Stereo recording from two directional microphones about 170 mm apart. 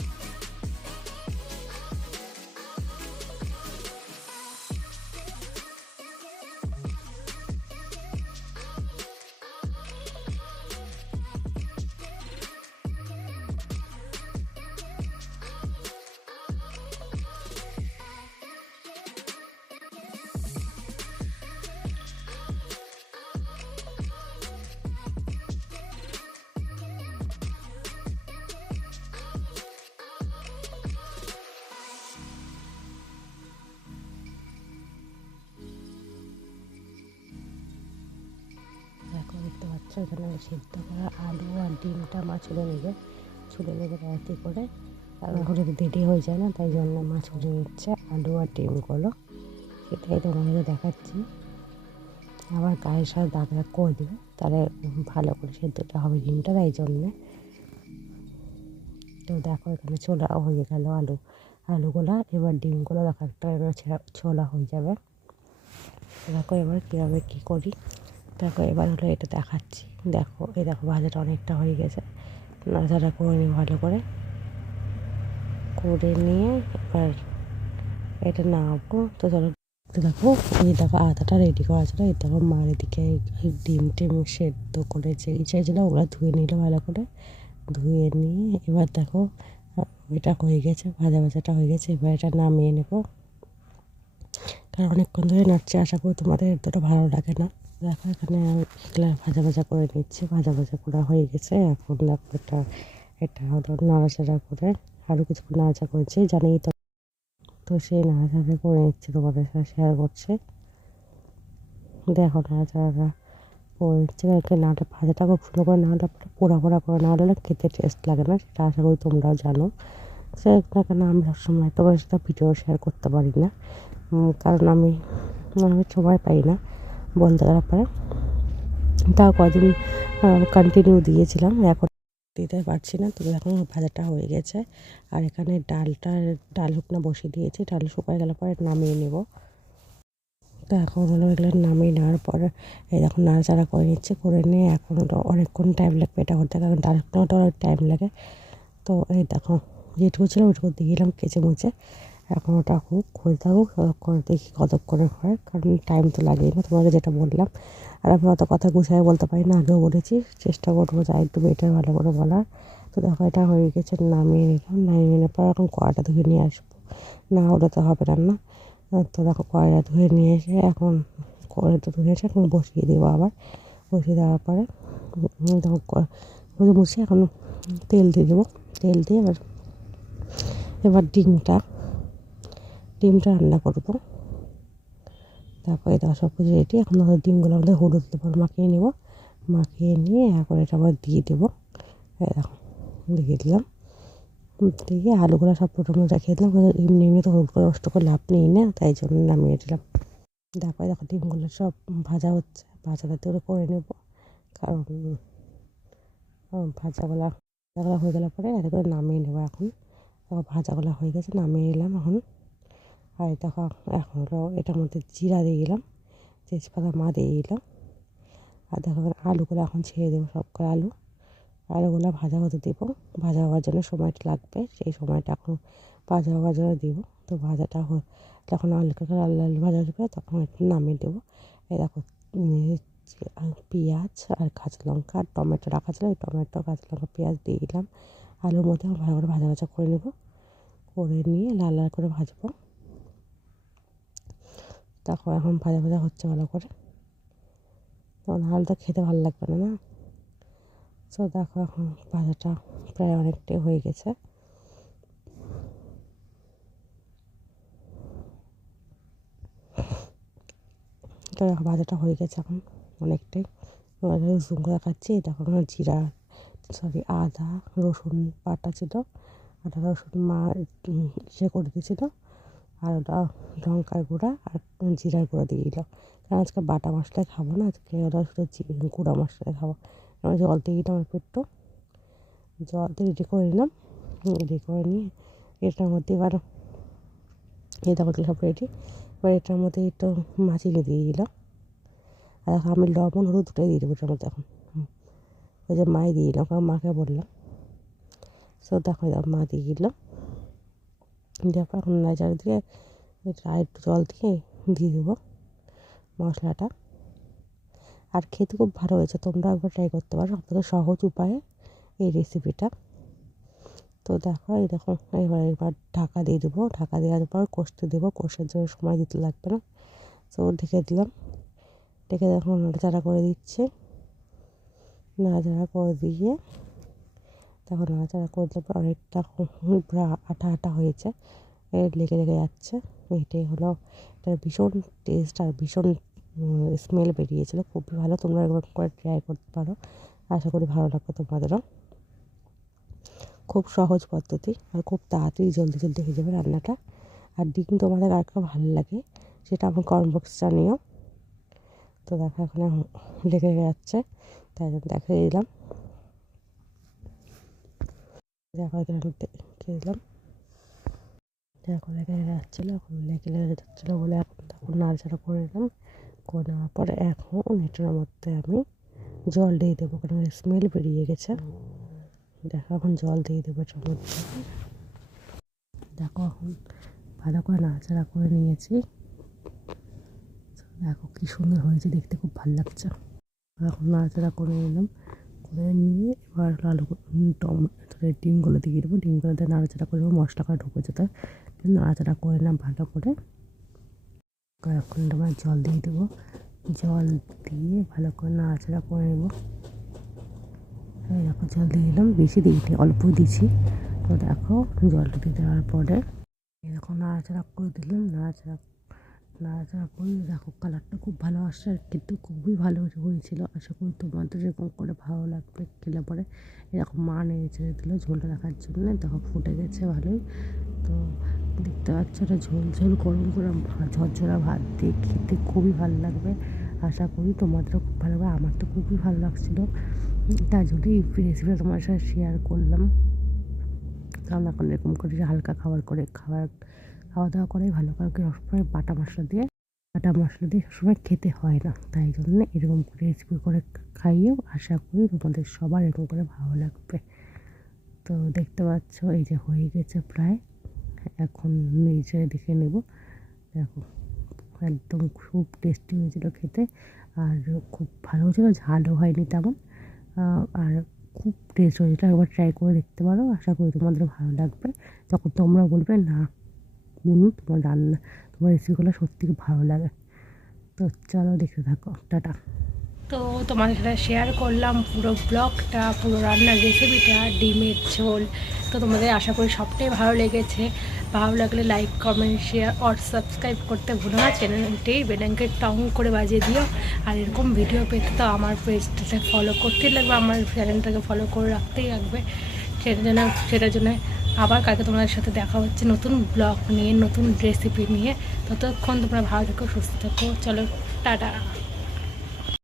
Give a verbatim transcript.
দেখো দেখতে পাচ্ছ এখানে সিদ্ধ করা আলু আর ডিমটা মা ছুলে নেবে, ছুলে নেবে রাতি করে, কারণ করে দেরি হয়ে যায় না, তাই জন্য মা ছুলে নিচ্ছে আলু আর ডিমগুলো। সেটাই তোমাদের দেখাচ্ছি। আবার গায়ের সাথে দাগ দাগ করে দেবে, তাহলে ভালো করে সেদ্ধটা হবে ডিমটা, তাই জন্যে। তো দেখো এখানে ছোলা হয়ে গেল আলু আলুগুলো, এবার ডিমগুলো দেখো একটা ছোলা হয়ে যাবে। দেখো এবার কীভাবে কী করি, দেখো এবার হলো এটা দেখাচ্ছি। দেখো এই দেখো ভাজাটা অনেকটা হয়ে গেছে, নাড়াচাড়া করে নিই ভালো করে, করে নিয়ে এবার এটা নামাবো। তো চলো দেখো এই দেখো আদাটা রেডি করা ছিল, এই দেখো মার এদিকে ডিম টিম সেদ্ধ করে যে চাইছিল ওগুলো ধুয়ে নিল ভালো করে, ধুয়ে নিয়ে এবার দেখো এটা হয়ে গেছে, ভাজা ভাজাটা হয়ে গেছে। এবার এটা নামিয়ে নেবো, কারণ অনেকক্ষণ ধরে নাড়ছে, আশা করি তোমাদের এতটা ভালো লাগে না। দেখো এখানে এগুলো ভাজা ভাজা করে নিচ্ছে, ভাজা ভাজা করা হয়ে গেছে। এখন দেখো এটা এটা হলো নাড়াচাড়া করে আরও কিছুক্ষণ নাড়াচাড়া করেছি, জানি তো তো সেই নাড়াচাড়া করে নিচ্ছে, তোমাদের সাথে শেয়ার করছে। দেখো নাড়াচাড়া করে নিচ্ছে, নাড়া ভাজাটা খুব সুন্দর করে নাড়ালে পোড়া পোড়া করে নাড়ালে খেতে টেস্ট লাগে না, সেটা আশা করি তোমরাও জানো। সে কেন আমি সবসময় তোমাদের সাথে ভিডিও শেয়ার করতে পারি না, কারণ আমি আমি সময় পাই না বলতে পারে। তাও কদিন কন্টিনিউ দিয়েছিলাম, এখন দিতে পারছি না। তো এখন ভাজাটা হয়ে গেছে, আর এখানে ডালটা ডাল শুকনো বসিয়ে দিয়েছি, ডাল শুকায় গেলে পরে নামিয়ে নেব। তো এখন হলো এগুলো নামিয়ে নেওয়ার পরে এই এখন নাড়াচাড়া করে নিচ্ছে, করে নিয়ে এখন হলো অনেকক্ষণ টাইম লাগবে এটা করতে, কারণ ডাল শুকনোটা অনেক টাইম লাগে। তো এই দেখো যেটুকু ছিল ওইটুকু দিয়ে গেলাম কেচে মুচে, এখন ওটা হোক হয়ে থাকুক, করে দেখি কতক্ষণে হয়, কারণ টাইম তো লাগেই না, তোমাকে যেটা বললাম। আর আমি অত কথা গুছাই বলতে পারি না, আগেও বলেছি, চেষ্টা করবো যা একটু বেটার ভালো করে বলার। তো দেখো এটা হয়ে গেছে, নামিয়ে নিলাম, নামিয়ে নেওয়ার পর এখন কড়াটা ধুয়ে নিয়ে আসবো, না হলে তো হবে রান্না। তো দেখো কড়াটা ধুয়ে নিয়ে এসে এখন কড়াই তো ধুয়ে এসে এখন বসিয়ে দেবো, আবার বসিয়ে দেওয়ার পরে দেখো মুছে এখন তেল দিয়ে দেবো, তেল দিয়ে এবার এবার ডিমটা ডিমটা রান্না করবো। তারপরে এটা সব কিছু রেডি, এখন ডিমগুলো আমাদের হলুদ দেবো, মাখিয়ে নেবো, মাখিয়ে নিয়ে এখন এটা আবার দিয়ে দেবো। এখন দিয়ে দিলাম, দিয়ে আলুগুলো সব প্রথমে রেখে দিলাম, এমনি এমনি তো হলুদ করে নষ্ট করে লাভ নেই না, তাই জন্য নামিয়ে দিলাম। তারপরে দেখো ডিমগুলো সব ভাজা হচ্ছে, ভাজাটা করে করে নেবো, কারণ ভাজাগুলা ভাজাগুলো হয়ে গেলে পরে এত করে নামিয়ে নেবো। এখন ভাজাগুলো হয়ে গেছে, নামিয়ে নিলাম এখন। আর দেখো এখন হলো এটার মধ্যে জিরা দিয়ে দিলাম, তেজপাতা মা দিয়ে দিলাম, আর দেখো আলুগুলো এখন ছেড়ে দেবো, সব করে আলু আলুগুলো ভাজা হতে দেবো, ভাজা হওয়ার জন্য সময়টা লাগবে, সেই সময়টা এখন ভাজা হওয়ার জন্য দেবো। তো ভাজাটা যখন আলুকে আলু আলু ভাজা হবে তখন একটু নামিয়ে দেবো। এই দেখো পেঁয়াজ আর কাঁচা লঙ্কা আর টমেটো রাখা ছিল, ওই টমেটো কাঁচা লঙ্কা পেঁয়াজ দিয়ে দিলাম আলুর মধ্যে, ভালো করে ভাজা ভাজা করে নেবো, করে নিয়ে লাল লাল করে ভাজবো। দেখো এখন ভাজা ভাজা হচ্ছে ভালো করে, তখন আলুটা খেতে ভালো লাগবে না না। তো দেখো এখন ভাজাটা প্রায় অনেকটাই হয়ে গেছে। তো ভাজাটা হয়ে গেছে এখন অনেকটাই। জুম করে দেখাচ্ছি। দেখো আমার জিরা সরি আদা রসুন বাটা ছিল, আদা রসুন মা ইসে করে দিয়েছিল, আর ওটা লঙ্কার গুঁড়া আর জিরার গুঁড়া দিয়ে দিল। কারণ আজকে বাটা মশলায় খাবো না, আজকে ওটা শুধু গুঁড়া মশলায় খাবো। আমি জল দিয়ে দিলাম অল্প একটু, জল দিয়ে রেডি করে নিলাম। রেডি করে নিয়ে এটার মধ্যে এবার এই দেখো সব রেডি। এবার এটার মধ্যে একটু মাছিয়ে দিয়ে দিলাম। আর আমি লবণ হলুদ দুটাই দিয়ে দেবো এটার মধ্যে এখন। ওই যে মাই দিয়ে দিলাম, কারণ মাকে বললাম। সো দেখো মা দিয়ে দিলাম। দেখো এখন নাচার দিয়ে আর একটু জল দিয়ে দিয়ে দেবো মশলাটা। আর খেতে খুব ভালো হয়েছে, তোমরা একবার ট্রাই করতে পারো, সবথেকে সহজ উপায়ে এই রেসিপিটা। তো দেখো এই দেখো এবার এবার ঢাকা দিয়ে দেবো। ঢাকা দেওয়ার পর কষতে দেবো, কষার জন্য সময় দিতে লাগবে না। তো ঢেকে দিলাম, ঢেকে দেখো নাড়াচাড়া করে দিচ্ছে। নাড়াচাড়া করে দিয়ে দেখো নাড়াচাড়া করে দেওয়ার পর অনেকটা পুরো আটা আটা হয়েছে, লেগে লেগে যাচ্ছে। এটাই হলো এটা ভীষণ টেস্ট আর ভীষণ স্মেল বেরিয়েছিলো, খুবই ভালো। তোমরা একবার করে ট্রাই করতে পারো, আশা করি ভালো লাগবে তোমাদেরও। খুব সহজ পদ্ধতি আর খুব তাড়াতাড়ি জলদি জলদি হয়ে যাবে রান্নাটা। আর ডিম তোমাদের আর একটা ভালো লাগে সেটা আমার কমেন্ট বক্স জানিও। তো দেখো এখানে লেগে যাচ্ছে, তাই জন্য দেখে দিলাম। দেখো এখানে দেখে দিলাম, দেখো লেগে যাচ্ছিলো, এখন লেগে লেগে যাচ্ছিলো বলে এখন তখন নাড়াচাড়া করে নিলাম। করে নেওয়ার পরে এখন এটার মধ্যে আমি জল দিয়ে দেবো, কারণ স্মেল বেরিয়ে গেছে। দেখো এখন জল দিয়ে দেবো এটার মধ্যে। দেখো এখন ভালো করে নাড়াচাড়া করে নিয়েছি। দেখো কি সুন্দর হয়েছে, দেখতে খুব ভালো লাগছে। এখন নাড়াচাড়া করে নিলাম, করে নিয়ে এবার আলু টমেটো ডিমগুলো দিয়ে দেবো। ডিমগুলো দিয়ে নাড়াচাড়া করে দেবো, মশলা করে ঢুকে যেতে নাড়াচাড়া করে নিলাম ভালো করে। এখন তোমার জল দিয়ে দেবো, জল দিয়ে ভালো করে নাড়াচাড়া করে নেবো। দেখো জল দিয়ে দিলাম, বেশি দিইনি অল্প দিয়েছি। তো দেখো জলটা দিয়ে দেওয়ার পরে এরকম নাড়াচাড়া করে দিলাম। নাড়াচাড়া নাড়াচাড়া করে দেখো কালারটা খুব ভালো আসছে, কিন্তু খুবই ভালো হয়েছিল। আশা করি তোমাদের এরকম করে ভালো লাগবে খেলে পরে। এরকম মা নেড়ে ছেড়ে দিল ঝোলটা রাখার জন্য, দেখো ফুটে গেছে ভালোই। তো দেখতে পাচ্ছ এটা ঝোল ঝোল গরম করে ঝরঝরা ভাত দিয়ে খেতে খুবই ভালো লাগবে। আশা করি তোমাদেরও খুব ভালো লাগবে, আমার তো খুবই ভালো লাগছিলো, তার জন্য এই রেসিপিটা তোমার সাথে শেয়ার করলাম। কারণ এখন এরকম করে হালকা খাবার করে খাবার খাওয়া দাওয়া করেই ভালো, কারণ কি সবসময় বাটা মশলা দিয়ে বাটা মশলা দিয়ে সবসময় খেতে হয় না, তাই জন্য এরকম করে রেসিপি করে খাইয়েও আশা করি তোমাদের সবার এরকম করে ভালো লাগবে। তো দেখতে পাচ্ছ এই যে হয়ে গেছে প্রায়, এখন নিচে দেখে নেব। দেখো একদম খুব টেস্টি হয়েছিল খেতে, আর খুব ভালো হয়েছিল, ঝালও হয়নি তেমন, আর খুব টেস্ট হয়েছিল। একবার ট্রাই করে দেখতে পারো, আশা করি তোমাদের ভালো লাগবে। তখন তোমরা বলবে না বুনু তোমার রান্না তোমার রেসিপিগুলো সত্যি ভালো লাগে। তো চলো দেখতে থাকো, টাটা। তো তোমাদের সাথে শেয়ার করলাম পুরো ব্লগটা, পুরো রান্নার রেসিপিটা, ডিমের ঝোল। তো তোমাদের আশা করি সবটাই ভালো লেগেছে। ভালো লাগলে লাইক কমেন্ট শেয়ার আর সাবস্ক্রাইব করতে ভুলো না। চ্যানেলটি বেলাইকনকে টং করে বাজিয়ে দিও। আর এরকম ভিডিও পেতে তো আমার পেজটাতে ফলো করতেই লাগবে, আমার চ্যানেলটাকে ফলো করে রাখতেই লাগবে। সেটার জন্য সেটার জন্য আবার কালকে তোমাদের সাথে দেখা হচ্ছে নতুন ব্লগ নিয়ে, নতুন রেসিপি নিয়ে। ততক্ষণ তোমরা ভালো থেকো, সুস্থ থেকো। চলো টাটা।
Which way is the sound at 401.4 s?
15° right (ahead or behind).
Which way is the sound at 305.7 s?
20° right (ahead or behind).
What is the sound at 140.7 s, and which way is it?
Speech, 40° right (ahead or behind).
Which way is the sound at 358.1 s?
20° right (ahead or behind).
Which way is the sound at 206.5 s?
25° right (ahead or behind).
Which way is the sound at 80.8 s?
35° right (ahead or behind).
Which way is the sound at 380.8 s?
20° right (ahead or behind).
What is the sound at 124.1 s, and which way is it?
Speech, 5° right (ahead or behind).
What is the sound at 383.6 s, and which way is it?
Speech, 15° right (ahead or behind).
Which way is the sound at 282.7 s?
20° right (ahead or behind).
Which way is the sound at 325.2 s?
20° right (ahead or behind).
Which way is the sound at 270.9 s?
5° right (ahead or behind).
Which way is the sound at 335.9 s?
5° right (ahead or behind).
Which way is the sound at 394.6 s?
15° right (ahead or behind).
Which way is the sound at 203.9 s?
25° right (ahead or behind).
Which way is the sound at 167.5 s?
20° right (ahead or behind).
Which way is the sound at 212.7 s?
20° right (ahead or behind).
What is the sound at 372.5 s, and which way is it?
Speech, 40° right (ahead or behind).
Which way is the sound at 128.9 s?
15° right (ahead or behind).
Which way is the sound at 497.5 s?
Centre (ahead or behind).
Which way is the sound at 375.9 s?
20° right (ahead or behind).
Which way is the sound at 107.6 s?
20° right (ahead or behind).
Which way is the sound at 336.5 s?
15° right (ahead or behind).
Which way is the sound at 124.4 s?
20° right (ahead or behind).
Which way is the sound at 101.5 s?
35° right (ahead or behind).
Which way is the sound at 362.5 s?
20° right (ahead or behind).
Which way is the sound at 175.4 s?
20° right (ahead or behind).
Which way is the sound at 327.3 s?
25° right (ahead or behind).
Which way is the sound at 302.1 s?
20° right (ahead or behind).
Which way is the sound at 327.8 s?
20° right (ahead or behind).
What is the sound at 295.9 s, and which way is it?
Speech, 20° right (ahead or behind).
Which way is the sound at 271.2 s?
20° right (ahead or behind).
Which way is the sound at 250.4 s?
20° right (ahead or behind).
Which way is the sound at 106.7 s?
30° right (ahead or behind).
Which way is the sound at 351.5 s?
20° right (ahead or behind).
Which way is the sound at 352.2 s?
25° right (ahead or behind).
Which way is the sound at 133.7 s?
45° right (ahead or behind).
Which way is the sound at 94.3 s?
25° right (ahead or behind).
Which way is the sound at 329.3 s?
10° right (ahead or behind).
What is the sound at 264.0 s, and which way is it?
Speech, 20° right (ahead or behind).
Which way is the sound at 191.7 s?
25° right (ahead or behind).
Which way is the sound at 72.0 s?
25° right (ahead or behind).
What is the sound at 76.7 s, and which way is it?
Speech, centre (ahead or behind).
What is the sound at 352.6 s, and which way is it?
Speech, 10° right (ahead or behind).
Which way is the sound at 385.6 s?
15° right (ahead or behind).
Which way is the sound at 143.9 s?
25° right (ahead or behind).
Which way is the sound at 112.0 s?
25° right (ahead or behind).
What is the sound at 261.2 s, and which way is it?
Speech, 20° right (ahead or behind).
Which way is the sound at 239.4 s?
20° right (ahead or behind).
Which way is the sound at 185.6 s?
25° right (ahead or behind).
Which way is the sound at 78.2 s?
30° right (ahead or behind).